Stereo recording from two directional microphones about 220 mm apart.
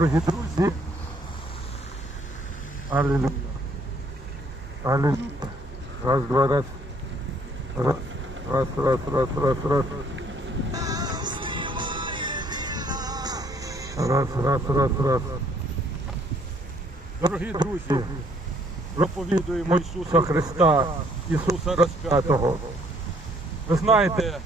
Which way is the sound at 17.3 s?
5° right (ahead or behind).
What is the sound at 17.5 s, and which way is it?
A man's voice, 20° right (ahead or behind).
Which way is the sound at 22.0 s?
15° right (ahead or behind).